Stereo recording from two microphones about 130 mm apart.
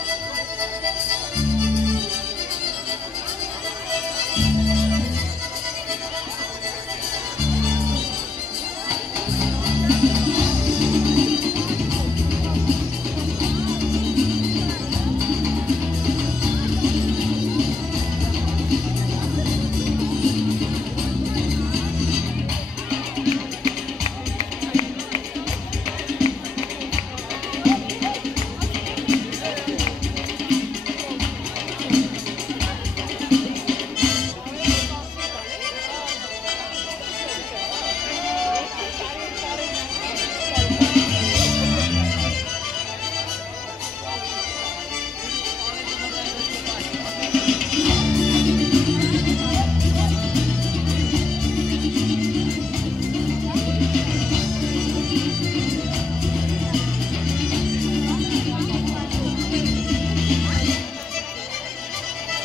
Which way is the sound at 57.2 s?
Centre (ahead or behind).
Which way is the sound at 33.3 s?
5° right (ahead or behind).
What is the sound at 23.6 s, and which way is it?
Music, 45° left (ahead or behind).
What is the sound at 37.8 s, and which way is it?
Music, 5° right (ahead or behind).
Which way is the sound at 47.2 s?
Centre (ahead or behind).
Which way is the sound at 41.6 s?
Centre (ahead or behind).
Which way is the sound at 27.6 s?
5° right (ahead or behind).